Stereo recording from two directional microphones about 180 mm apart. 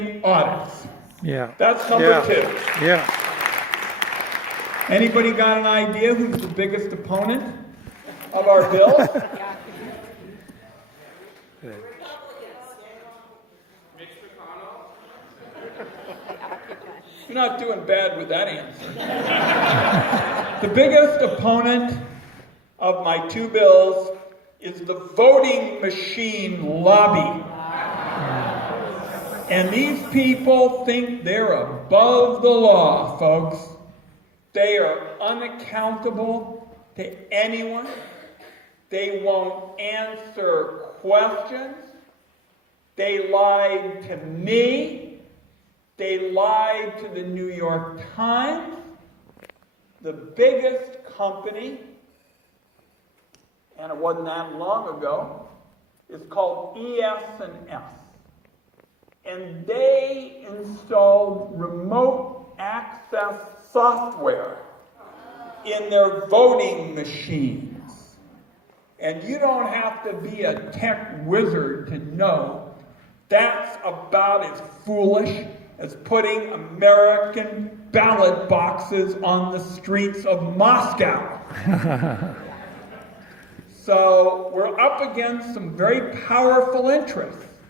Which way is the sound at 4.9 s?
50° right (ahead or behind).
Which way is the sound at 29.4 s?
55° right (ahead or behind).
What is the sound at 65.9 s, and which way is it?
A man's voice, 40° right (ahead or behind).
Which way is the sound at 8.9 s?
15° right (ahead or behind).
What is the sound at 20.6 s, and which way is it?
A man's voice, 55° right (ahead or behind).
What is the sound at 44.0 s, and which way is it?
Speech, 60° right (ahead or behind).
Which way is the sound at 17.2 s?
55° right (ahead or behind).